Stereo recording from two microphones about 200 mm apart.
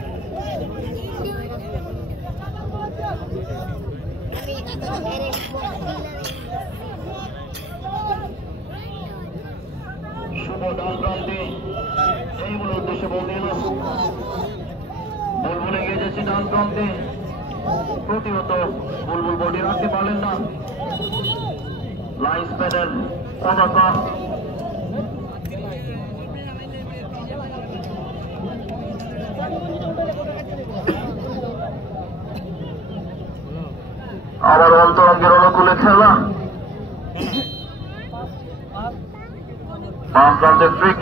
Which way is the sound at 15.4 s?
30° left (ahead or behind).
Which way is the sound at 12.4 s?
30° left (ahead or behind).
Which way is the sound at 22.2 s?
30° left (ahead or behind).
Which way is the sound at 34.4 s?
10° left (ahead or behind).